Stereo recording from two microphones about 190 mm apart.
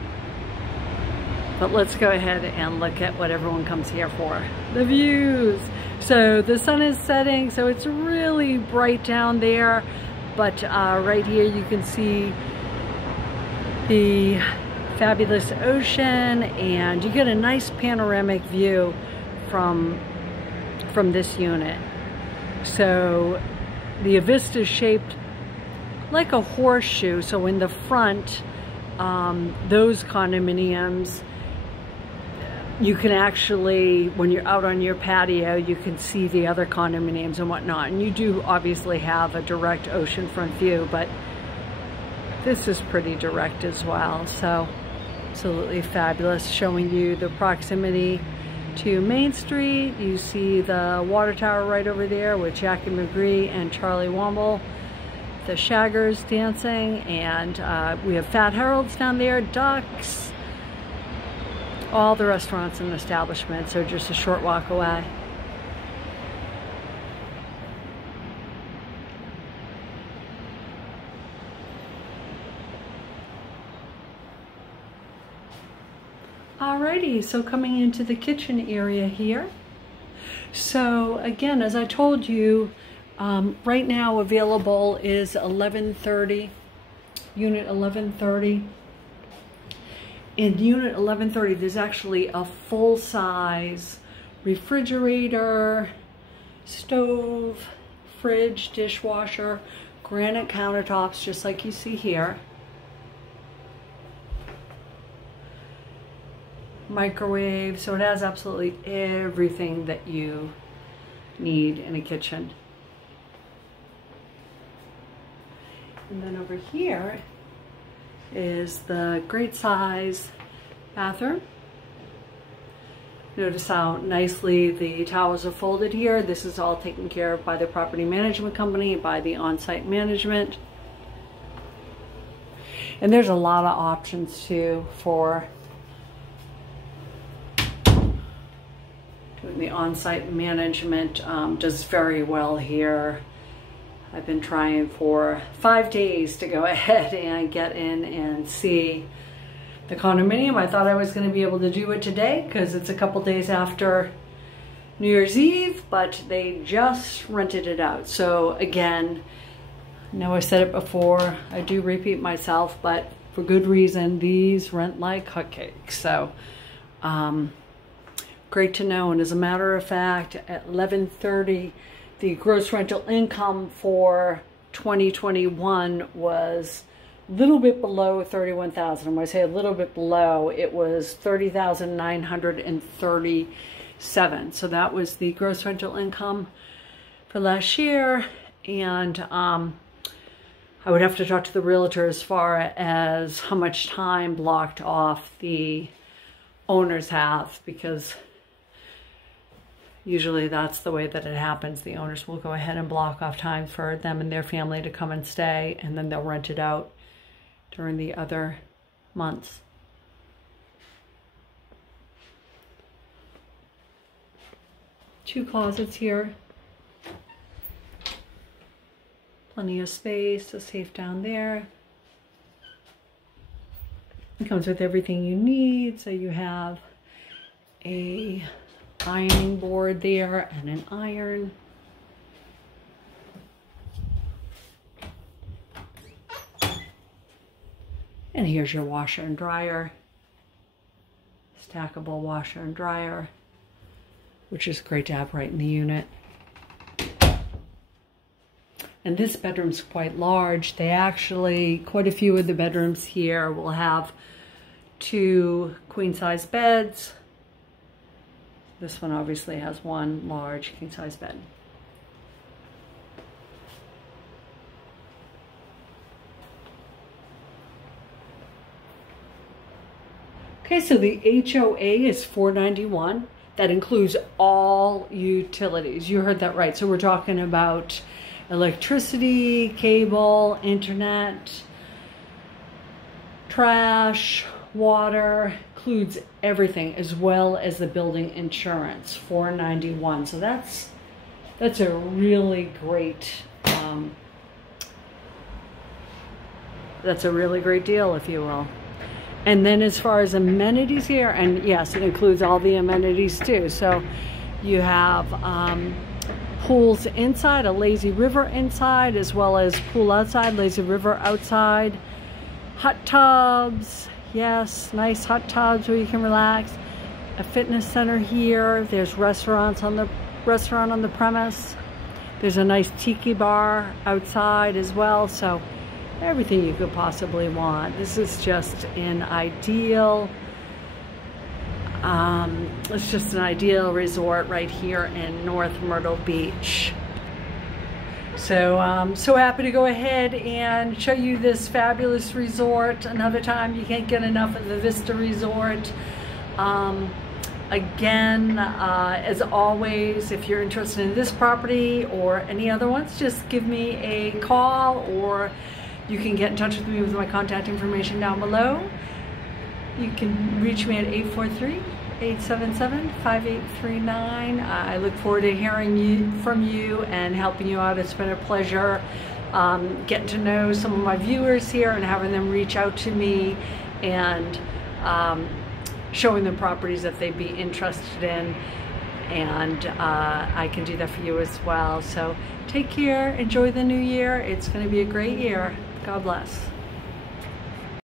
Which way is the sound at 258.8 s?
10° left (ahead or behind).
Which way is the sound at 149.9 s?
10° left (ahead or behind).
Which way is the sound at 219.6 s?
10° left (ahead or behind).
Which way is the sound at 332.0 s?
10° left (ahead or behind).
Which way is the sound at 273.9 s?
25° left (ahead or behind).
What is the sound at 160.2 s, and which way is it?
Speech, 5° left (ahead or behind).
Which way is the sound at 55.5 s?
10° left (ahead or behind).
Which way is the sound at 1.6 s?
10° left (ahead or behind).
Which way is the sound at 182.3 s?
20° left (ahead or behind).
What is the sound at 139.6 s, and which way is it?
Speech, 10° left (ahead or behind).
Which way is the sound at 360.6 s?
Centre (ahead or behind).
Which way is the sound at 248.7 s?
25° left (ahead or behind).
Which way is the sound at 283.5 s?
20° left (ahead or behind).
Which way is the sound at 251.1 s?
15° left (ahead or behind).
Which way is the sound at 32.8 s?
10° left (ahead or behind).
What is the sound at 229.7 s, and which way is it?
Speech, 25° left (ahead or behind).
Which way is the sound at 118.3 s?
15° left (ahead or behind).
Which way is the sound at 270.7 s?
35° left (ahead or behind).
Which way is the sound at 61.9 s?
5° left (ahead or behind).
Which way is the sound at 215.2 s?
35° left (ahead or behind).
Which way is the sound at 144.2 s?
10° left (ahead or behind).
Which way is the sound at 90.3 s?
20° left (ahead or behind).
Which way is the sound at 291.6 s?
30° left (ahead or behind).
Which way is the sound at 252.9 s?
10° left (ahead or behind).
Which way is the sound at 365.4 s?
Centre (ahead or behind).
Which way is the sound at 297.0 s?
15° left (ahead or behind).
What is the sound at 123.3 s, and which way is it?
Speech, 15° left (ahead or behind).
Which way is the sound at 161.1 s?
20° left (ahead or behind).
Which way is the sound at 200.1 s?
10° left (ahead or behind).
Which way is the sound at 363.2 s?
Centre (ahead or behind).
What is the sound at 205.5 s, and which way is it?
Speech, 15° left (ahead or behind).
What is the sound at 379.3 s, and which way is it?
Speech, centre (ahead or behind).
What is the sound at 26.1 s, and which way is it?
Speech, 10° left (ahead or behind).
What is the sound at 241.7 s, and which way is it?
Speech, 15° left (ahead or behind).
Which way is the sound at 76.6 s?
15° left (ahead or behind).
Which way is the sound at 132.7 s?
5° left (ahead or behind).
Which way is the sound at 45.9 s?
10° left (ahead or behind).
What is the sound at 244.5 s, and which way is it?
Speech, 30° left (ahead or behind).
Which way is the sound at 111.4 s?
15° left (ahead or behind).